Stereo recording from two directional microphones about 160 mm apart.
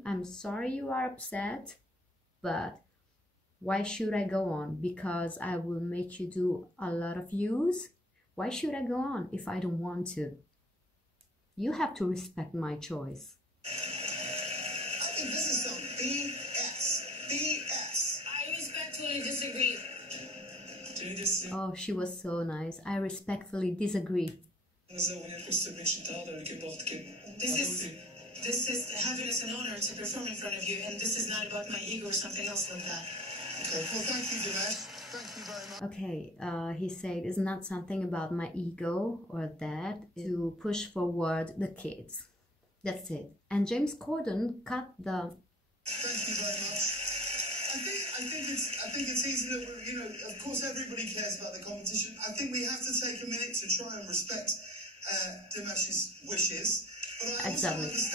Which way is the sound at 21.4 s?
5° left (ahead or behind).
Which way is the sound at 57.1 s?
40° right (ahead or behind).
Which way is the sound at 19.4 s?
40° right (ahead or behind).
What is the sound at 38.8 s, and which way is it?
Speech, 5° left (ahead or behind).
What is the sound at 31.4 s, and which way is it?
A man's voice, 40° right (ahead or behind).